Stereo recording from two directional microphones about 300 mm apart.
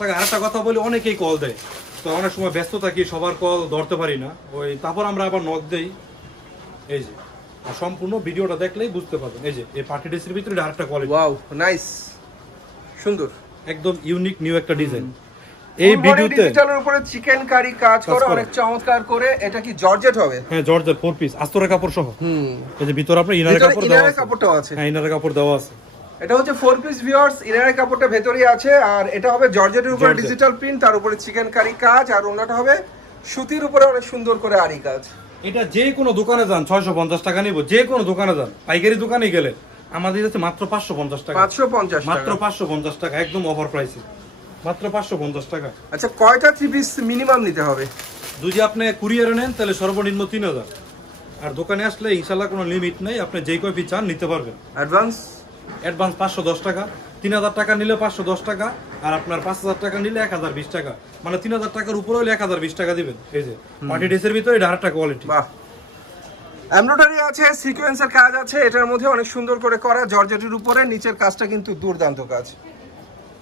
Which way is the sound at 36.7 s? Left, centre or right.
Centre.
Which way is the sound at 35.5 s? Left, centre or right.
Right.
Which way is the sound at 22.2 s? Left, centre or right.
Centre.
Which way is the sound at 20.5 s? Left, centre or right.
Centre.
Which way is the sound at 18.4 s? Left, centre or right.
Centre.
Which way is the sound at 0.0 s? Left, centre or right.
Centre.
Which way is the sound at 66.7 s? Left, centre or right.
Centre.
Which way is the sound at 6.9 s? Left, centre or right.
Centre.